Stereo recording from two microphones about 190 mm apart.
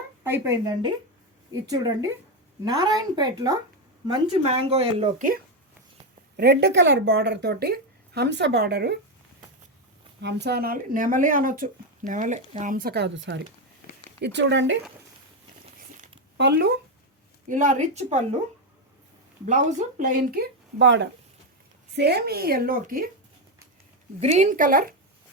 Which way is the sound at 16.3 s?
60° right (ahead or behind).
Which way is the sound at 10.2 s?
65° right (ahead or behind).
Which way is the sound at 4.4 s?
30° right (ahead or behind).